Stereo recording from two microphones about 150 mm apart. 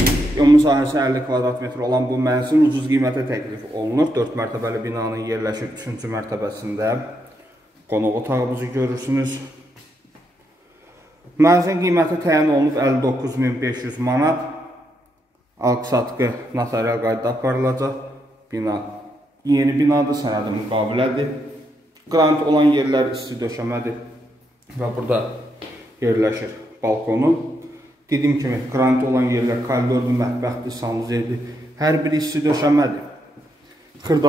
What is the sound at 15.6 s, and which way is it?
A man's voice, 20° right (ahead or behind).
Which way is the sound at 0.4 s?
25° right (ahead or behind).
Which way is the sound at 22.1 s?
30° right (ahead or behind).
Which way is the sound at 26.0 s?
20° right (ahead or behind).